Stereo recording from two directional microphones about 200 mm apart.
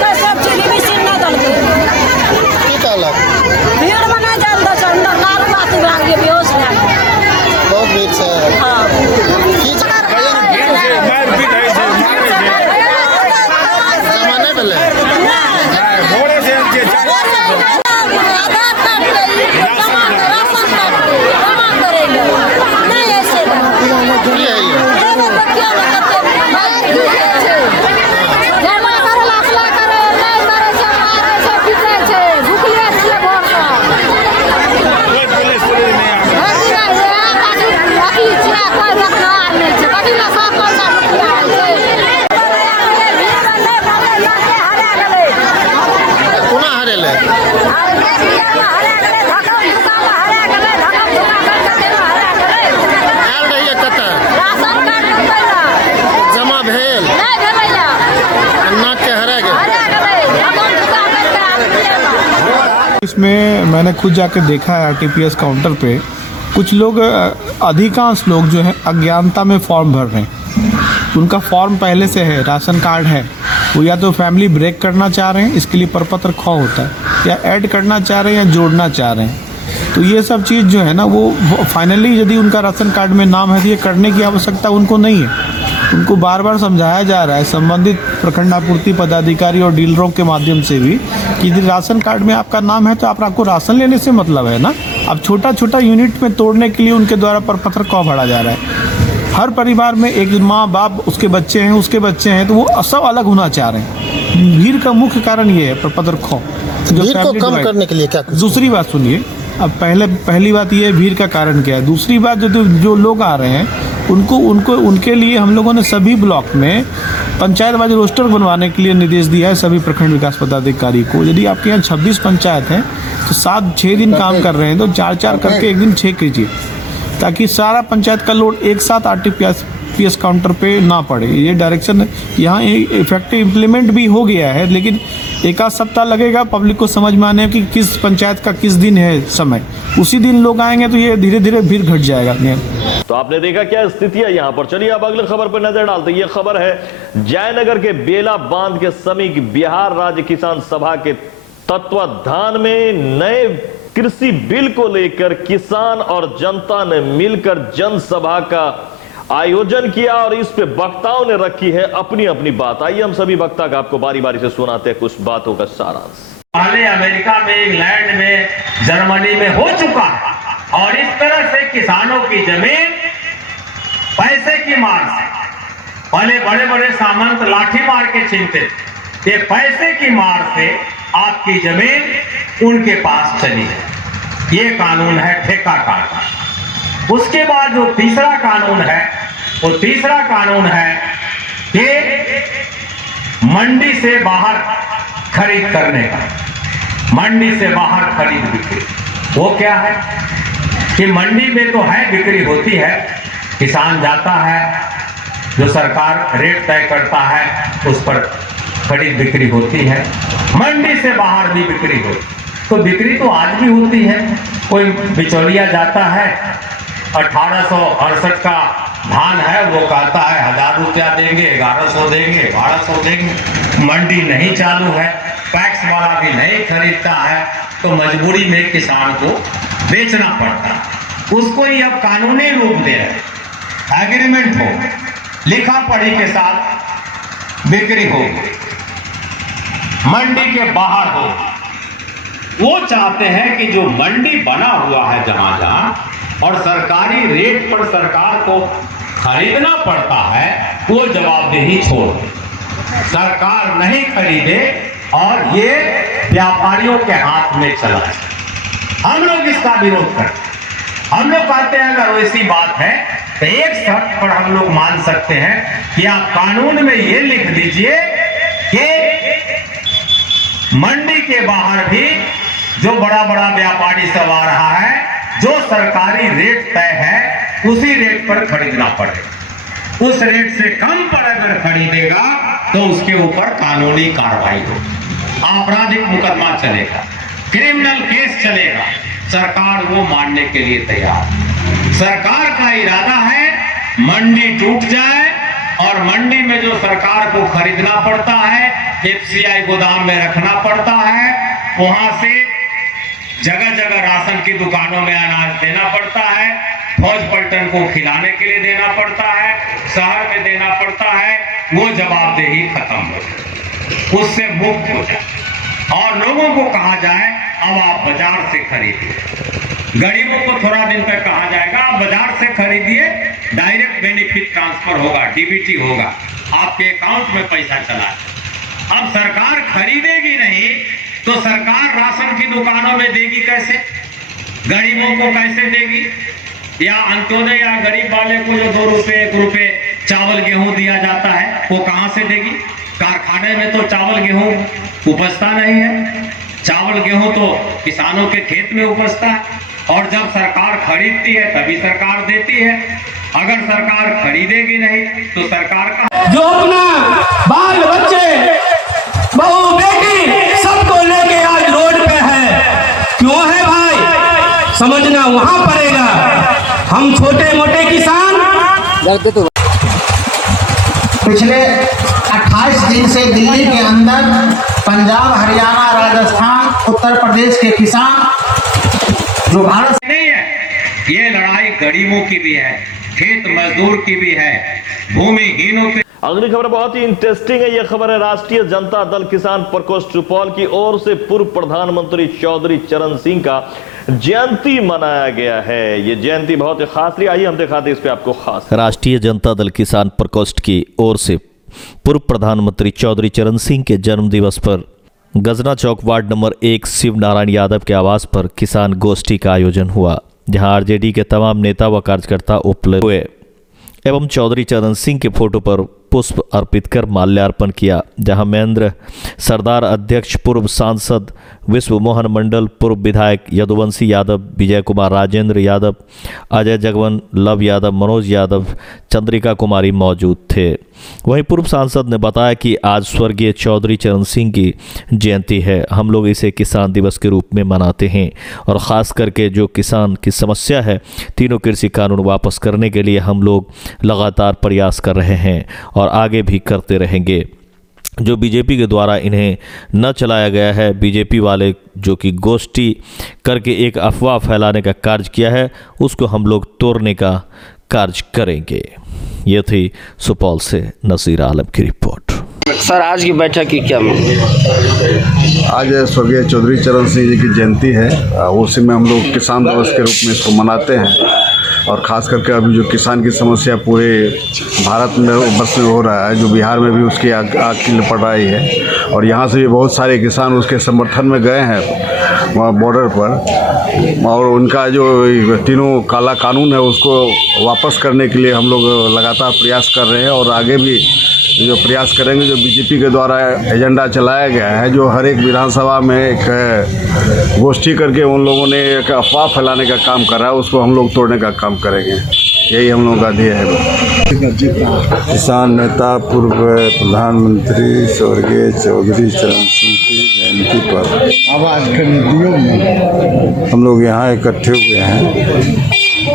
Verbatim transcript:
ਸਬਜ਼ੀ ਦੀ ਵੀ ਸੀਨਾ ਦਲਦੇ ਕੀ ਗੱਲ ਆ ਭੀੜ ਬਣਾ ਜਾਂਦਾ ਚੰਦਰ ਨਾਲ ਬਾਤ ਲੱਗ ਗਈ ਬੇਹੋਸ਼ ਨੇ ਬਹੁਤ ਭੀੜ ਸੇ ਹਾਂ ਕੀ मार भी गए थे मारे थे जमाने पहले घोड़े से के आधार कार्ड जमा राशन कार्ड जमा करेंगे नहीं ऐसे ये है ये बच्चों जमा कर लाख लाख करे नहीं मारे से मारे से पीछे से भूखले से भर का पुलिस पुलिस में आ बाकी क्या कोई रखना नहीं है बाकी ना सब जमा भेल इसमें मैंने खुद जाकर देखा है आरटीपीएस काउंटर पे कुछ लोग अधिकांश लोग जो है अज्ञानता में फॉर्म भर रहे हैं। उनका फॉर्म पहले से है, राशन कार्ड है, वो या तो फैमिली ब्रेक करना चाह रहे हैं, इसके लिए प्रपत्र खो होता है, या ऐड करना चाह रहे हैं या जोड़ना चाह रहे हैं। तो ये सब चीज़ जो है ना वो फाइनली यदि उनका राशन कार्ड में नाम है तो ये करने की आवश्यकता उनको नहीं है। उनको बार बार समझाया जा रहा है संबंधित प्रखंड आपूर्ति पदाधिकारी और डीलरों के माध्यम से भी कि यदि राशन कार्ड में आपका नाम है तो आप आपको राशन लेने से मतलब है ना। अब छोटा छोटा यूनिट में तोड़ने के लिए उनके द्वारा प्रपत्र खो भरा जा रहा है। हर परिवार में एक माँ बाप उसके बच्चे हैं उसके बच्चे हैं तो वो सब अलग होना चाह रहे हैं। भीड़ का मुख्य कारण ये है प्रपत्र खो। भीड़ को कम करने के लिए क्या दूसरी बात सुनिए। अब पहले पहली बात ये है भीड़ का कारण क्या है। दूसरी बात जो जो लोग आ रहे हैं उनको उनको उनके लिए हम लोगों ने सभी ब्लॉक में पंचायतवादी रोस्टर बनवाने के लिए निर्देश दिया है सभी प्रखंड विकास पदाधिकारी को। यदि आपके यहाँ छब्बीस पंचायत हैं तो सात छः दिन काम कर रहे हैं तो चार चार करके एक दिन छः कीजिए ताकि सारा पंचायत का लोड एक साथ आरटीपीएस पीएस काउंटर पे ना पड़े। ये डायरेक्शन यहाँ इफेक्टिव इम्प्लीमेंट भी हो गया है लेकिन एक आध सप्ताह लगेगा पब्लिक को समझ में आने कि किस पंचायत का किस दिन है समय। उसी दिन लोग आएंगे तो ये धीरे धीरे भीड़ घट जाएगा। तो आपने देखा क्या स्थिति है यहाँ पर। चलिए अब अगली खबर पर नजर डालते हैं। ये खबर है जयनगर के बेला बांध के समीप बिहार राज्य किसान सभा के तत्वाधान में नए कृषि बिल को लेकर किसान और जनता ने मिलकर जनसभा का आयोजन किया और इस पे वक्ताओं ने रखी है अपनी अपनी बात। आइए हम सभी वक्ता का आपको बारी बारी से सुनाते हैं कुछ बातों का सारांश। पहले अमेरिका में, इंग्लैंड में, जर्मनी में हो चुका और इस तरह से किसानों की जमीन पैसे की मार से पहले बड़े बड़े सामंत लाठी मार के छीनते थे, पैसे की मार से आपकी जमीन उनके पास चली है। ये कानून है ठेका कानून। उसके बाद जो तीसरा कानून है वो तीसरा कानून है कि मंडी से बाहर खरीद करने का। मंडी से बाहर खरीद बिक्री वो क्या है कि मंडी में तो है बिक्री होती है, किसान जाता है, जो सरकार रेट तय करता है उस पर खरीद बिक्री होती है। मंडी से बाहर भी बिक्री होती, तो बिक्री तो आज भी होती है। कोई बिचौलिया जाता है, अठारह सौ अड़सठ का धान है, वो कहता है हजार रुपया देंगे, ग्यारह सौ देंगे, बारह सौ देंगे। मंडी नहीं चालू है, पैक्स वाला भी नहीं खरीदता है, तो मजबूरी में किसान को बेचना पड़ता है। उसको ही अब कानूनी रूप दे रहे, एग्रीमेंट हो, लिखा पढ़ी के साथ बिक्री हो, मंडी के बाहर हो। वो चाहते हैं कि जो मंडी बना हुआ है जहां जहां और सरकारी रेट पर सरकार को खरीदना पड़ता है, वो जवाबदेही छोड़ सरकार नहीं खरीदे और ये व्यापारियों के हाथ में चला है। हम लोग इसका विरोध करते हैं। हम लोग कहते हैं अगर वैसी बात है तो एक शर्त पर हम लोग मान सकते हैं कि आप कानून में ये लिख दीजिए कि मंडी के बाहर भी जो बड़ा बड़ा व्यापारी सब आ रहा है, जो सरकारी रेट तय है उसी रेट पर खरीदना पड़ेगा। उस रेट से कम पर अगर खरीदेगा तो उसके ऊपर कानूनी कार्रवाई होगी, आपराधिक मुकदमा चलेगा, क्रिमिनल केस चलेगा। सरकार वो मानने के लिए तैयार। सरकार का इरादा है मंडी टूट जाए और मंडी में जो सरकार को खरीदना पड़ता है, एफसीआई गोदाम में रखना पड़ता है, वहां से जगह जगह राशन की दुकानों में अनाज देना पड़ता है, फौज पलटन को खिलाने के लिए देना पड़ता है, शहर में देना पड़ता है, वो जवाबदेही खत्म हो जाए, उससे मुक्त हो जाए और लोगों को कहा जाए अब आप बाजार से खरीदिए। गरीबों को थोड़ा दिन तक कहा जाएगा आप बाजार से खरीदिए, डायरेक्ट बेनिफिट ट्रांसफर होगा, डीबीटी होगा, आपके अकाउंट में पैसा चला जाए। अब सरकार खरीदेगी नहीं तो सरकार राशन की दुकानों में देगी कैसे, गरीबों को कैसे देगी? या अंत्योदय या गरीब वाले को जो दो रुपए एक रुपए चावल गेहूं दिया जाता है वो कहां से देगी? कारखाने में तो चावल गेहूं उपजता नहीं है, चावल गेहूं तो किसानों के खेत में उपजता है और जब सरकार खरीदती है तभी सरकार देती है। अगर सरकार खरीदेगी नहीं तो सरकार का जो अपना बाल बच्चे बहू बेटी सबको लेके आज रोड पे है, क्यों है भाई? समझना वहां पड़ेगा। हम छोटे मोटे किसान पिछले अट्ठाईस दिन से दिल्ली के अंदर पंजाब, हरियाणा, राजस्थान, उत्तर प्रदेश के किसान जो भारत से नहीं है, ये लड़ाई गरीबों की भी है, खेत मजदूर की भी है, भूमिहीनों की। अगली खबर बहुत ही इंटरेस्टिंग है। यह खबर है राष्ट्रीय जनता दल किसान प्रकोष्ठ सुपौल की ओर से पूर्व प्रधानमंत्री चौधरी चरण सिंह का जयंती मनाया गया है। ये जयंती बहुत ही खास रही, आइए हम दिखाते हैं इस पे आपको खास। राष्ट्रीय जनता दल किसान प्रकोष्ठ की ओर से पूर्व प्रधानमंत्री चौधरी चरण सिंह के जन्म दिवस पर गजना चौक वार्ड नंबर एक शिव नारायण यादव के आवास पर किसान गोष्ठी का आयोजन हुआ, जहां आरजेडी के तमाम नेता व कार्यकर्ता उपस्थित हुए एवं चौधरी चरण सिंह के फोटो पर पुष्प अर्पित कर माल्यार्पण किया, जहां महेंद्र सरदार अध्यक्ष, पूर्व सांसद विश्व मोहन मंडल, पूर्व विधायक यदुवंशी यादव, विजय कुमार राजेंद्र यादव, अजय जगवन, लव यादव, मनोज यादव, चंद्रिका कुमारी मौजूद थे। वहीं पूर्व सांसद ने बताया कि आज स्वर्गीय चौधरी चरण सिंह की जयंती है, हम लोग इसे किसान दिवस के रूप में मनाते हैं और ख़ास करके जो किसान की समस्या है, तीनों कृषि कानून वापस करने के लिए हम लोग लगातार प्रयास कर रहे हैं और आगे भी करते रहेंगे। जो बीजेपी के द्वारा इन्हें न चलाया गया है, बीजेपी वाले जो कि गोष्ठी करके एक अफवाह फैलाने का कार्य किया है, उसको हम लोग तोड़ने का कार्य करेंगे। ये थी सुपौल से नसीर आलम की रिपोर्ट। सर, आज की बैठक की क्या में? आज स्वर्गीय चौधरी चरण सिंह जी की जयंती है, उसी में हम लोग किसान दिवस के रूप में इसको मनाते हैं और ख़ास करके अभी जो किसान की समस्या पूरे भारत में वर्ष में हो रहा है, जो बिहार में भी उसकी आग आग पड़ रही है और यहाँ से भी बहुत सारे किसान उसके समर्थन में गए हैं वहाँ बॉर्डर पर, और उनका जो तीनों काला कानून है उसको वापस करने के लिए हम लोग लगातार प्रयास कर रहे हैं और आगे भी जो प्रयास करेंगे। जो बीजेपी के द्वारा एजेंडा चलाया गया है, जो हर एक विधानसभा में एक गोष्ठी करके उन लोगों ने एक अफवाह फैलाने का काम कर रहा है, उसको हम लोग तोड़ने का काम करेंगे। यही हम लोगों का ध्येय है। किसान नेता पूर्व प्रधानमंत्री स्वर्गीय चौधरी चरण सिंह की जयंती पर हम लोग यहाँ इकट्ठे हुए हैं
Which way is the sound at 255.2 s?
60° right (ahead or behind).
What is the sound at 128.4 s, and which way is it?
A man's voice, 15° left (ahead or behind).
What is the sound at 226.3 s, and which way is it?
A man's voice, 55° right (ahead or behind).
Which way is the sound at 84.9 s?
5° left (ahead or behind).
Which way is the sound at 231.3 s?
50° right (ahead or behind).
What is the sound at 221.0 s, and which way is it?
A man's voice, 25° right (ahead or behind).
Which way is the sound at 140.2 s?
20° left (ahead or behind).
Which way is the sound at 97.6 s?
15° left (ahead or behind).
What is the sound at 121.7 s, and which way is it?
A man's voice, 30° left (ahead or behind).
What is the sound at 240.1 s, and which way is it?
A man's voice, 25° left (ahead or behind).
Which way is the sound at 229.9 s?
55° right (ahead or behind).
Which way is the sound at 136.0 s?
30° left (ahead or behind).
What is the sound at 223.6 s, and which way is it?
A man's voice, 50° right (ahead or behind).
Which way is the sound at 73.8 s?
30° left (ahead or behind).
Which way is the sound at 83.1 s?
30° left (ahead or behind).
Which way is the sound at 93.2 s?
15° left (ahead or behind).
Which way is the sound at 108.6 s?
30° left (ahead or behind).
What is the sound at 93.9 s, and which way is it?
A man's voice, 35° left (ahead or behind).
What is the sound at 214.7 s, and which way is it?
Speech, 10° left (ahead or behind).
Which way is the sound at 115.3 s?
30° left (ahead or behind).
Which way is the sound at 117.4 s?
30° left (ahead or behind).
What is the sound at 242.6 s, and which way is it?
A man's voice, 45° left (ahead or behind).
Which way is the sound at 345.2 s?
75° left (ahead or behind).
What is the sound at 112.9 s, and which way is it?
A man's voice, 20° left (ahead or behind).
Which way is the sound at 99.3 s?
30° left (ahead or behind).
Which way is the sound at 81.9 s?
5° left (ahead or behind).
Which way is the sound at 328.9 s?
75° left (ahead or behind).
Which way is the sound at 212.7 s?
20° left (ahead or behind).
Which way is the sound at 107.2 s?
30° right (ahead or behind).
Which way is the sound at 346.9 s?
70° left (ahead or behind).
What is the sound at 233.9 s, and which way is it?
A man's voice, 35° right (ahead or behind).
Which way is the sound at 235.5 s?
40° right (ahead or behind).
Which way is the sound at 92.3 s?
35° left (ahead or behind).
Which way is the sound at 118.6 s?
5° left (ahead or behind).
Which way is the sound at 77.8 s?
30° left (ahead or behind).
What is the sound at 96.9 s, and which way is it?
A man's voice, 30° left (ahead or behind).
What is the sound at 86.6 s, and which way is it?
Speech, 35° left (ahead or behind).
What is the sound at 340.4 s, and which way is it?
A man's voice, 70° left (ahead or behind).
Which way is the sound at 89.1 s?
35° left (ahead or behind).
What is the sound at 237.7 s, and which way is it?
A man's voice, 35° right (ahead or behind).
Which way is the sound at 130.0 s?
30° left (ahead or behind).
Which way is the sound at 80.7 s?
30° left (ahead or behind).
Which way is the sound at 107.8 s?
5° right (ahead or behind).